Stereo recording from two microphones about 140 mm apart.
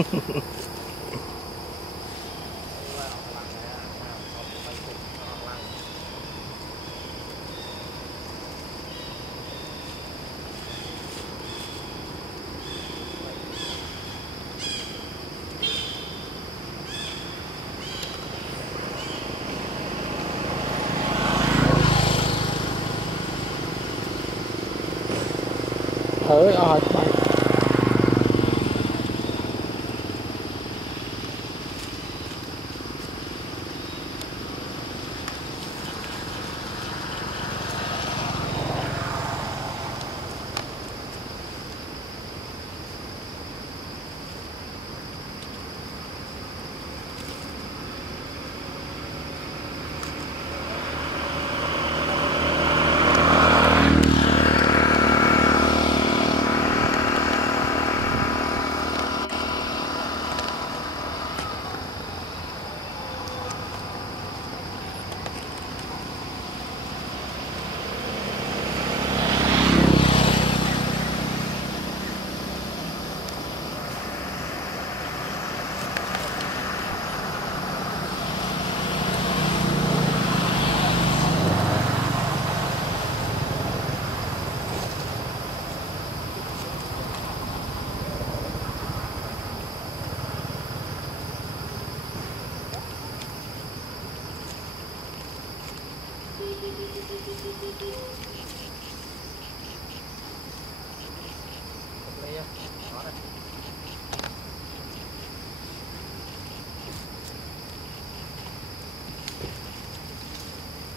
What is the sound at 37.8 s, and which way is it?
Lawn mower, 35° left (ahead or behind).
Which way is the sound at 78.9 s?
40° left (ahead or behind).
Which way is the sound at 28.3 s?
40° left (ahead or behind).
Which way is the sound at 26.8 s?
30° right (ahead or behind).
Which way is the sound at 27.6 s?
10° right (ahead or behind).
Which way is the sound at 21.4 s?
20° right (ahead or behind).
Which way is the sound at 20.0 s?
45° right (ahead or behind).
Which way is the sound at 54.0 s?
40° left (ahead or behind).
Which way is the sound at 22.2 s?
35° left (ahead or behind).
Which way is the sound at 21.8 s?
40° left (ahead or behind).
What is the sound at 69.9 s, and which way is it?
Vehicle, 40° left (ahead or behind).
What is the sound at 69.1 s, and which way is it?
Vehicle, 30° right (ahead or behind).